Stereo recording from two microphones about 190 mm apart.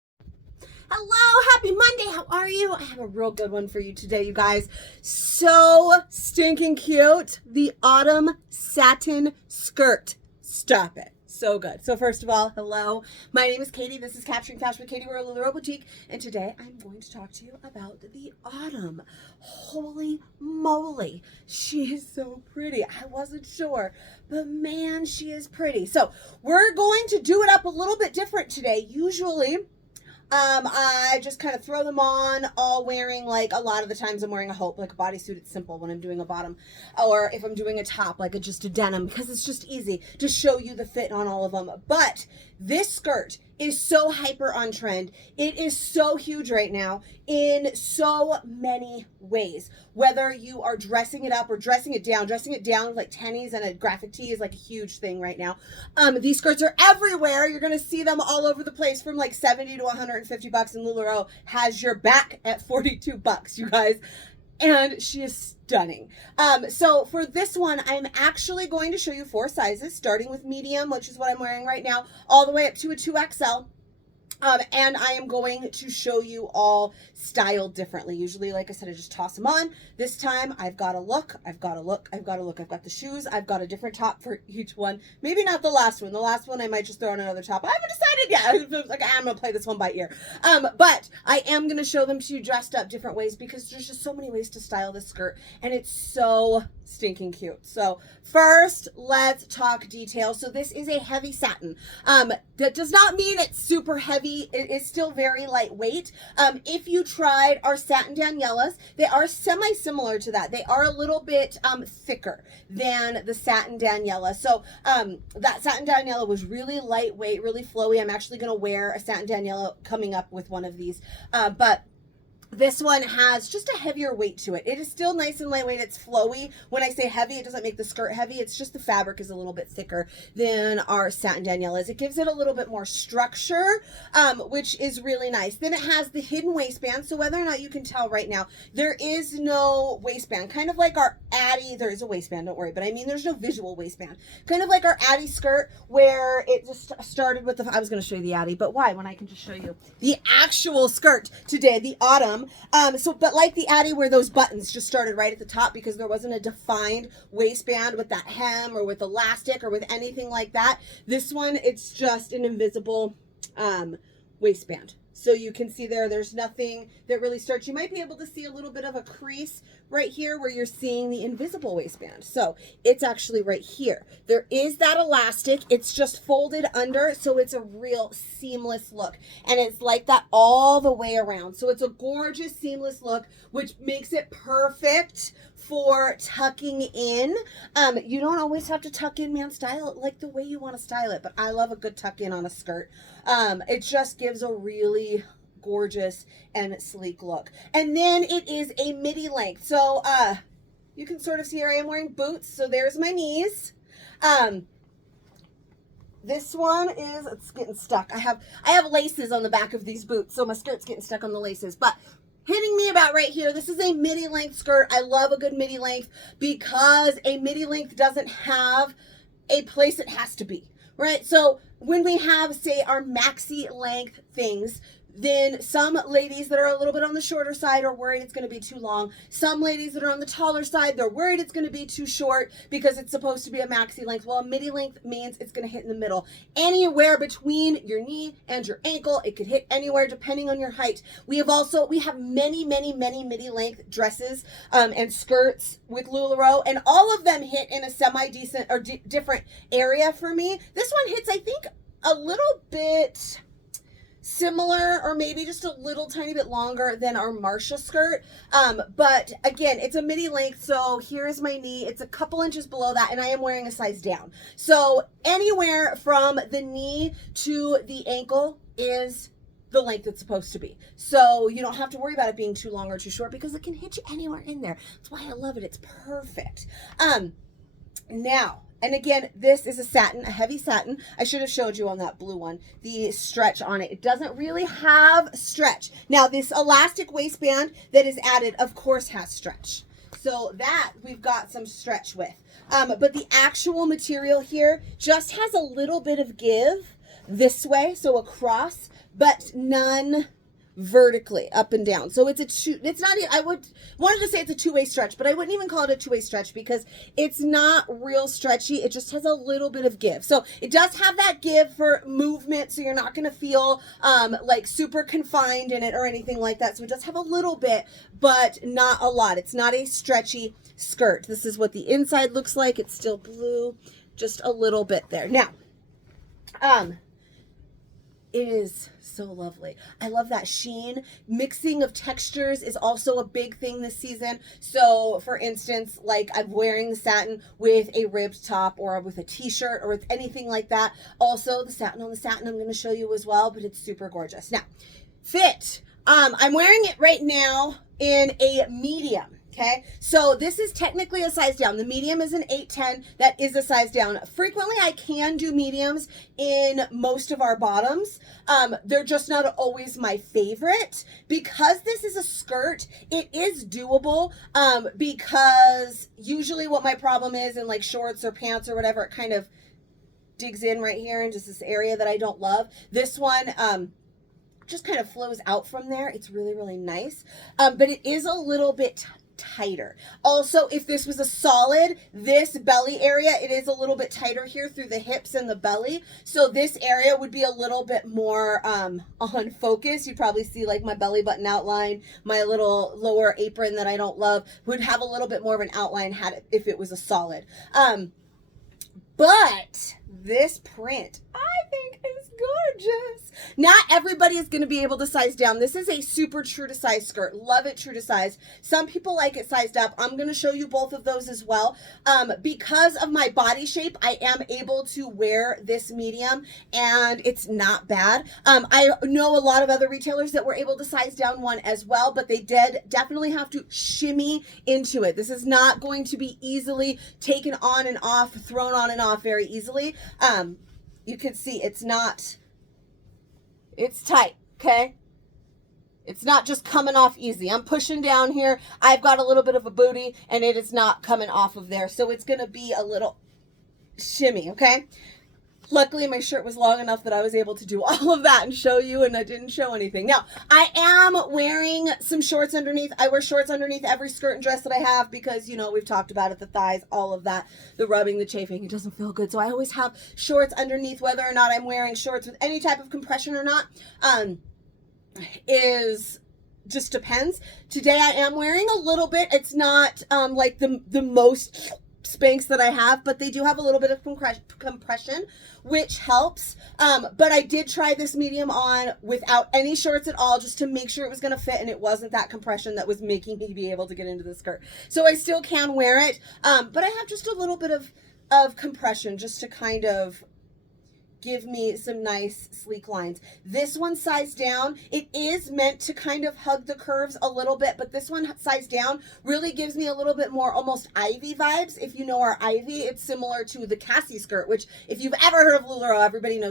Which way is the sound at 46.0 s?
20° right (ahead or behind).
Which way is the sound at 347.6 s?
25° right (ahead or behind).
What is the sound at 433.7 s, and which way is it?
A woman's voice, 25° right (ahead or behind).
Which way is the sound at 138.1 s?
20° right (ahead or behind).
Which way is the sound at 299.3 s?
20° right (ahead or behind).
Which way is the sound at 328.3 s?
20° right (ahead or behind).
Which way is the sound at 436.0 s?
25° right (ahead or behind).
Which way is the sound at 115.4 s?
20° right (ahead or behind).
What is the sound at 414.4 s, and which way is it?
Speech, 20° right (ahead or behind).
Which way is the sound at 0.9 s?
20° right (ahead or behind).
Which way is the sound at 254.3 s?
20° right (ahead or behind).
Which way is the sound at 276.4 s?
20° right (ahead or behind).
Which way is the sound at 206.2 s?
15° right (ahead or behind).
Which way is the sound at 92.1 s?
20° right (ahead or behind).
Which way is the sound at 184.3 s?
20° right (ahead or behind).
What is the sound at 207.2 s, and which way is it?
A woman's voice, 10° right (ahead or behind).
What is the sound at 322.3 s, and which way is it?
A woman's voice, 25° right (ahead or behind).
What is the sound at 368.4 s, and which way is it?
Speech, 20° right (ahead or behind).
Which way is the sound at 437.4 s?
25° right (ahead or behind).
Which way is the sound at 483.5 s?
20° right (ahead or behind).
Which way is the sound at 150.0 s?
25° right (ahead or behind).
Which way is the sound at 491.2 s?
20° right (ahead or behind).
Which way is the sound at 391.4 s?
20° right (ahead or behind).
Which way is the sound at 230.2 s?
20° right (ahead or behind).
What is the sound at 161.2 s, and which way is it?
Speech, 25° right (ahead or behind).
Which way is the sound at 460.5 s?
20° right (ahead or behind).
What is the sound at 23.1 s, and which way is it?
Speech, 20° right (ahead or behind).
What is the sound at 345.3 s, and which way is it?
A woman's voice, 20° right (ahead or behind).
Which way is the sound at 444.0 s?
20° right (ahead or behind).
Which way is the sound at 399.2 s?
20° right (ahead or behind).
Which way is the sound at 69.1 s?
20° right (ahead or behind).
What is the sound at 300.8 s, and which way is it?
A woman's voice, 20° right (ahead or behind).